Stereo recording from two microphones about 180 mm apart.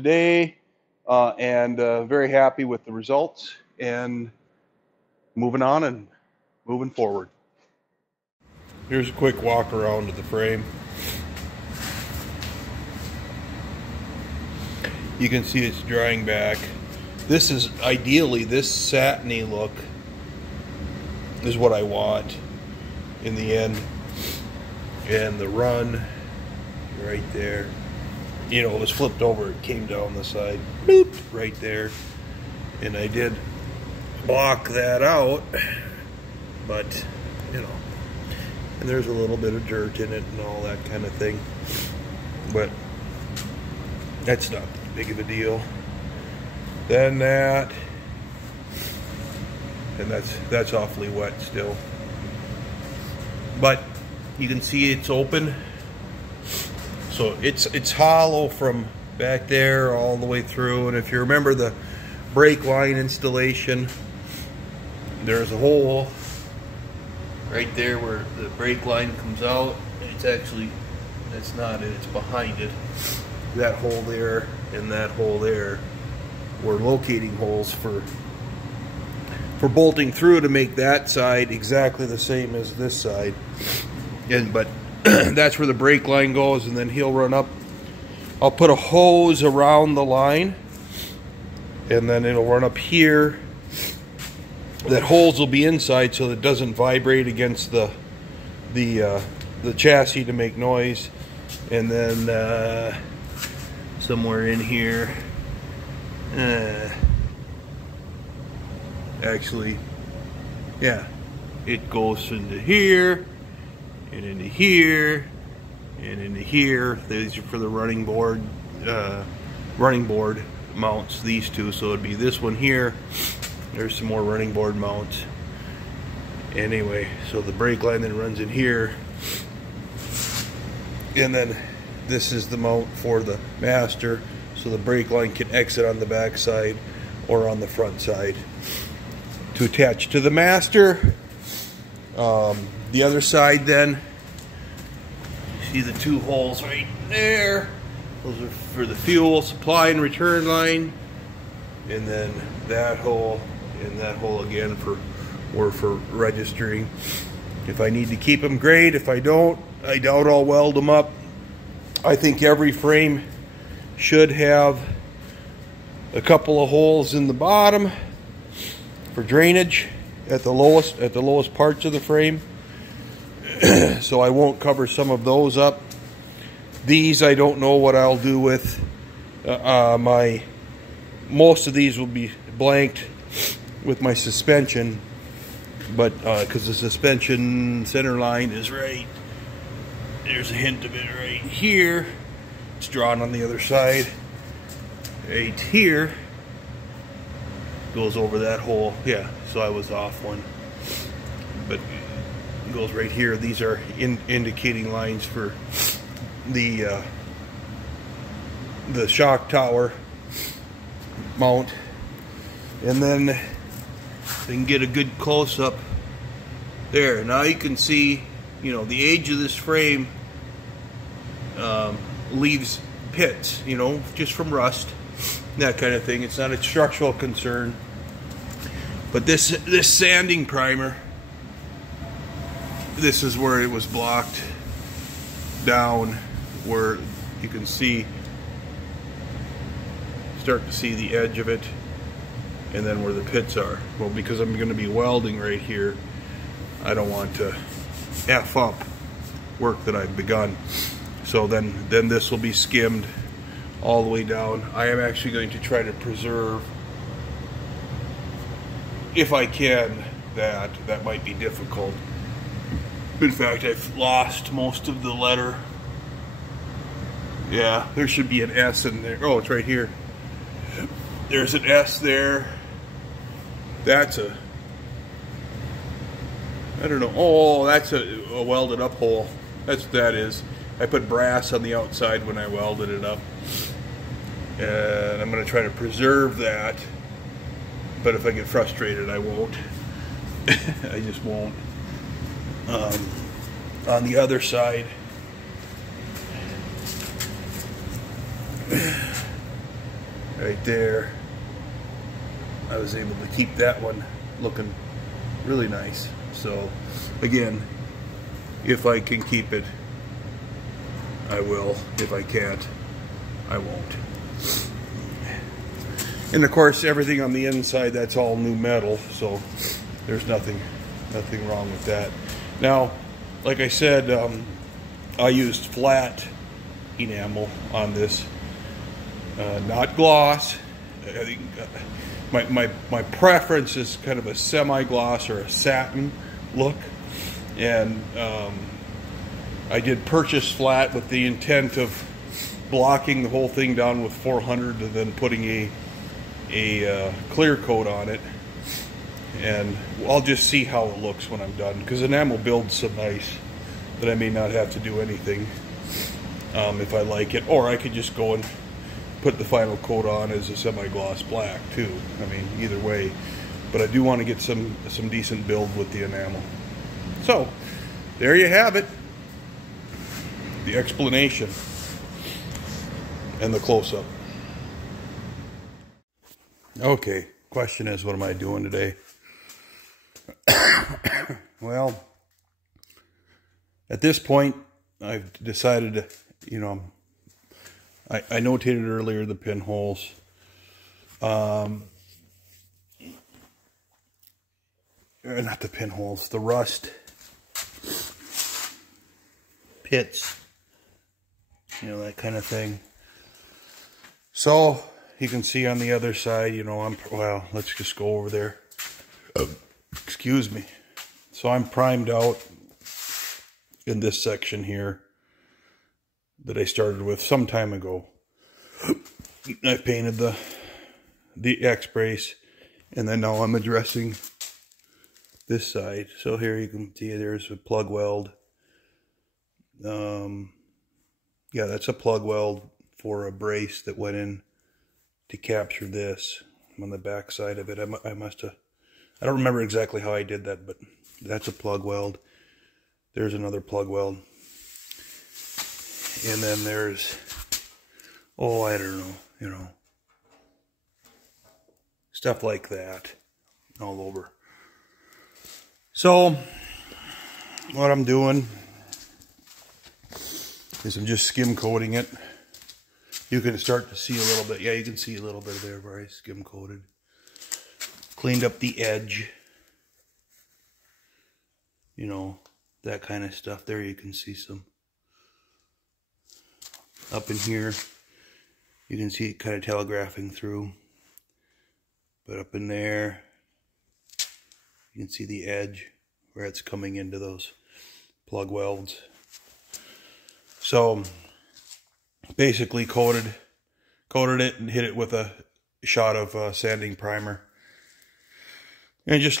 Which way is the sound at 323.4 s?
5° right (ahead or behind).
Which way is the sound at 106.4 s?
15° right (ahead or behind).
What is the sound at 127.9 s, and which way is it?
Speech, 10° left (ahead or behind).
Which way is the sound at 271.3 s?
5° right (ahead or behind).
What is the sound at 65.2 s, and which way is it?
Speech, 10° right (ahead or behind).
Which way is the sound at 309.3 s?
15° right (ahead or behind).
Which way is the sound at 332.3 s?
10° right (ahead or behind).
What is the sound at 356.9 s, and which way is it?
Speech, 5° right (ahead or behind).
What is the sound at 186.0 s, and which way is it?
Speech, 10° right (ahead or behind).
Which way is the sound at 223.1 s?
10° right (ahead or behind).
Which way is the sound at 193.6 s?
15° right (ahead or behind).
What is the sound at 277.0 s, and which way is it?
Speech, 10° right (ahead or behind).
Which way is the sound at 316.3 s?
20° right (ahead or behind).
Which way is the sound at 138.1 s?
5° right (ahead or behind).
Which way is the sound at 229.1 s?
Centre (ahead or behind).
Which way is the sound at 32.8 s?
5° right (ahead or behind).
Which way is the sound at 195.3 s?
15° right (ahead or behind).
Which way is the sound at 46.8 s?
5° right (ahead or behind).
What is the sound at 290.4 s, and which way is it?
A man's voice, centre (ahead or behind).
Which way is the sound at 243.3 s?
10° right (ahead or behind).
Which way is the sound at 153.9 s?
10° right (ahead or behind).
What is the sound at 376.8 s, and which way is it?
Speech, 25° right (ahead or behind).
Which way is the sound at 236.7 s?
10° right (ahead or behind).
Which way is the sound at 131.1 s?
20° right (ahead or behind).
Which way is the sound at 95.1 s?
5° right (ahead or behind).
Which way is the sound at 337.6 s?
5° right (ahead or behind).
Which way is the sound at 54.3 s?
15° right (ahead or behind).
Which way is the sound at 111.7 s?
5° right (ahead or behind).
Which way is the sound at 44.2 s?
10° right (ahead or behind).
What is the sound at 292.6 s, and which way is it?
A man's voice, 5° right (ahead or behind).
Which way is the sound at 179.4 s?
10° right (ahead or behind).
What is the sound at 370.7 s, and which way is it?
Speech, 10° right (ahead or behind).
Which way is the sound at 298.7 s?
15° right (ahead or behind).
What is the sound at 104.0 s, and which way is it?
Speech, 10° right (ahead or behind).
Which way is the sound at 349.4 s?
10° right (ahead or behind).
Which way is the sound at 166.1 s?
5° right (ahead or behind).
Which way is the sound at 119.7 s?
5° right (ahead or behind).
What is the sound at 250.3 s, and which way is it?
Speech, 15° right (ahead or behind).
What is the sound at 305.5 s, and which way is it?
Speech, 20° right (ahead or behind).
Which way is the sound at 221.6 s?
10° right (ahead or behind).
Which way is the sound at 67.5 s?
5° right (ahead or behind).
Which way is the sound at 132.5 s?
15° right (ahead or behind).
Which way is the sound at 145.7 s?
10° right (ahead or behind).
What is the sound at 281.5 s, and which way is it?
Speech, 5° right (ahead or behind).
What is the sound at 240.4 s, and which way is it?
Speech, 5° right (ahead or behind).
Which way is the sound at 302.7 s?
20° right (ahead or behind).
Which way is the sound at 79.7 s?
10° right (ahead or behind).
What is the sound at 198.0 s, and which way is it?
Speech, 10° right (ahead or behind).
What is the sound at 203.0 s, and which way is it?
Speech, 15° right (ahead or behind).